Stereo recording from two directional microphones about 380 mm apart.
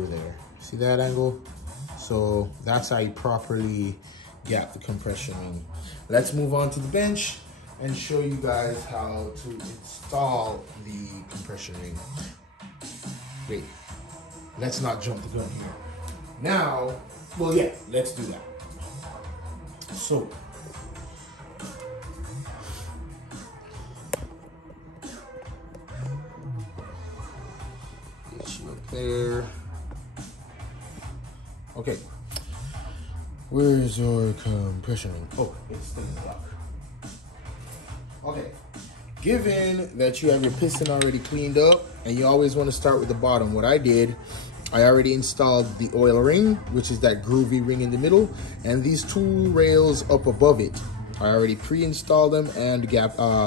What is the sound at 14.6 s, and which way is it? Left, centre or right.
Speech, centre.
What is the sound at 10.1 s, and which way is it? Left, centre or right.
Speech, centre.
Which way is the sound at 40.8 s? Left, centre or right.
Centre.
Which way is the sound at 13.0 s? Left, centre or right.
Centre.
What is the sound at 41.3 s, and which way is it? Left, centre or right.
Speech, centre.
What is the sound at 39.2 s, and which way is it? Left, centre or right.
Speech, centre.